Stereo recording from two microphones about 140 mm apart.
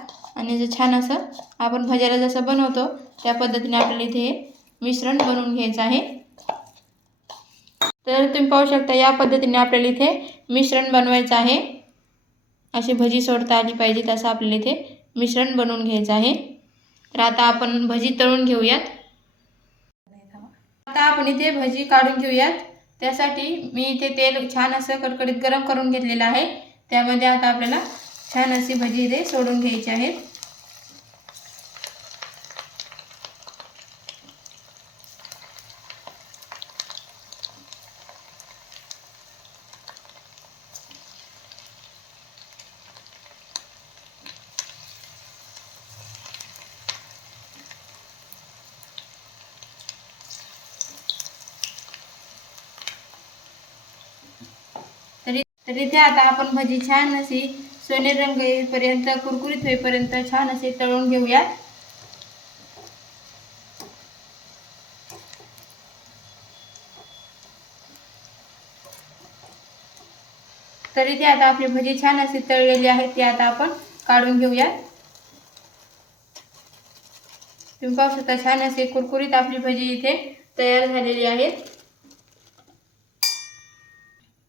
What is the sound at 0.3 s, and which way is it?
A woman's voice, 60° right (ahead or behind).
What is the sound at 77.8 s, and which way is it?
A woman's voice, 80° right.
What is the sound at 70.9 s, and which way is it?
A woman's voice, 75° right (ahead or behind).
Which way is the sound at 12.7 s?
45° right (ahead or behind).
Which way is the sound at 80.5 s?
55° right (ahead or behind).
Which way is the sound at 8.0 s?
40° right (ahead or behind).